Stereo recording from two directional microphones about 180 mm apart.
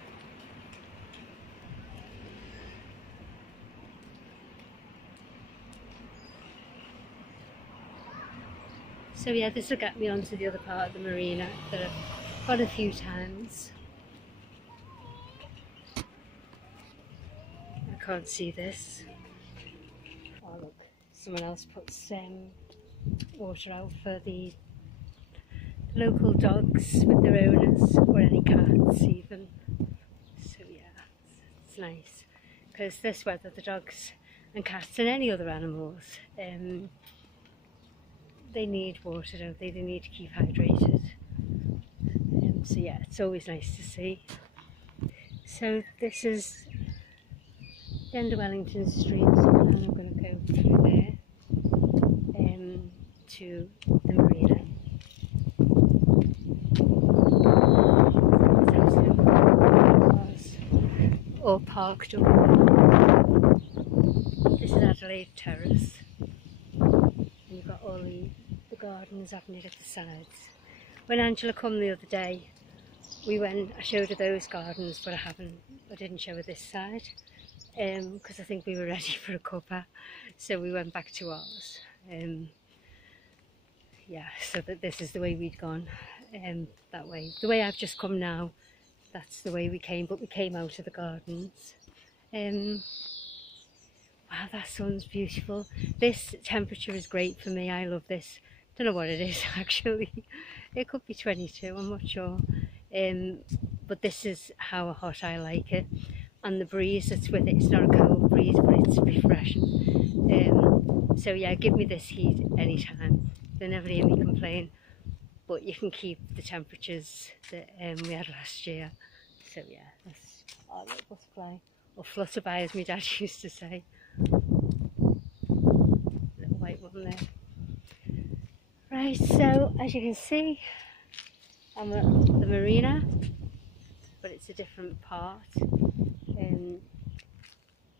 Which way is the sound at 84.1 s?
5° left (ahead or behind).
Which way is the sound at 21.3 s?
35° left (ahead or behind).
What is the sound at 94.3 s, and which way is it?
Speech, 5° left (ahead or behind).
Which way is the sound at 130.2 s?
10° left (ahead or behind).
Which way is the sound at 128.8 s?
10° left (ahead or behind).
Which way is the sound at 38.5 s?
10° left (ahead or behind).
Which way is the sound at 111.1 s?
Centre (ahead or behind).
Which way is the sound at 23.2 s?
30° left (ahead or behind).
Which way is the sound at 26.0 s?
5° left (ahead or behind).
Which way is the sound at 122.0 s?
10° left (ahead or behind).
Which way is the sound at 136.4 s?
15° left (ahead or behind).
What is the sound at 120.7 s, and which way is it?
Speech, 15° left (ahead or behind).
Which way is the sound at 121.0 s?
25° left (ahead or behind).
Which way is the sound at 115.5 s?
5° left (ahead or behind).